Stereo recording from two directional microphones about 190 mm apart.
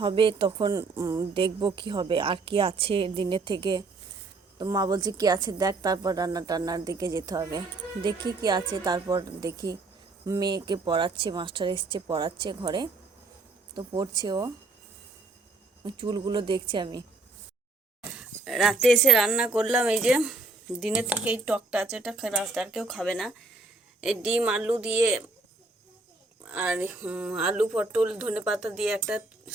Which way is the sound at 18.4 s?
Centre (ahead or behind).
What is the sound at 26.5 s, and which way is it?
Speech, 5° right (ahead or behind).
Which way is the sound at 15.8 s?
25° right (ahead or behind).